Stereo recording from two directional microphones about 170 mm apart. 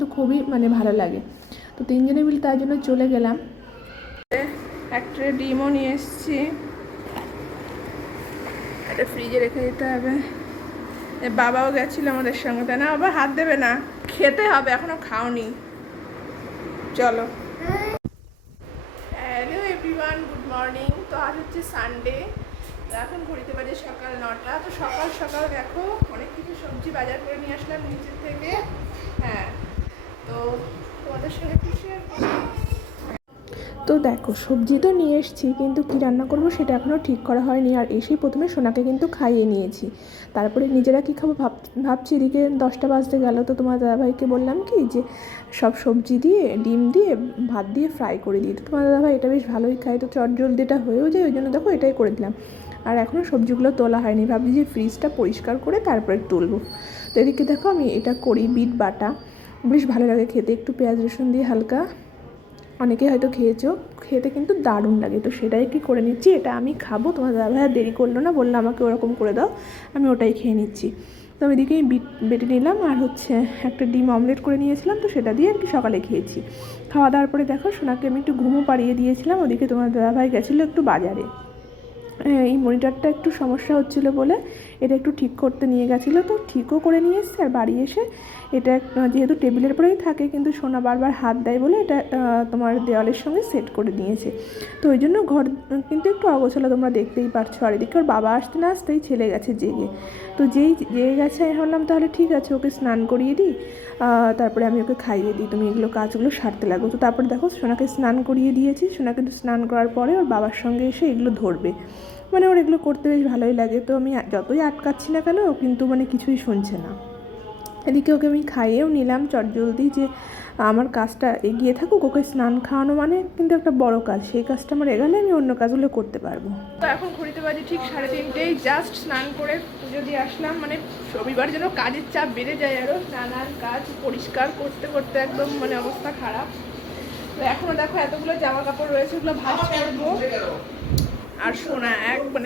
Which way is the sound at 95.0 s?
10° left (ahead or behind).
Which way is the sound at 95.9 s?
10° left (ahead or behind).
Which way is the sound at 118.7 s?
15° left (ahead or behind).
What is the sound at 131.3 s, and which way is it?
A woman's voice, centre (ahead or behind).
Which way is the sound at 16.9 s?
Centre (ahead or behind).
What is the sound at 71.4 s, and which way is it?
A woman's voice, 5° left (ahead or behind).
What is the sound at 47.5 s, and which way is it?
A woman's voice, 20° left (ahead or behind).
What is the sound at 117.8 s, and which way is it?
A woman's voice, 15° left (ahead or behind).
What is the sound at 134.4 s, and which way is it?
A woman's voice, centre (ahead or behind).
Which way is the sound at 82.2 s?
10° left (ahead or behind).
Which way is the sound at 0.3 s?
25° left (ahead or behind).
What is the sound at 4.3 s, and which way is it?
A woman's voice, centre (ahead or behind).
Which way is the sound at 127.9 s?
Centre (ahead or behind).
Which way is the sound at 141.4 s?
Centre (ahead or behind).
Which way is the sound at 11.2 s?
Centre (ahead or behind).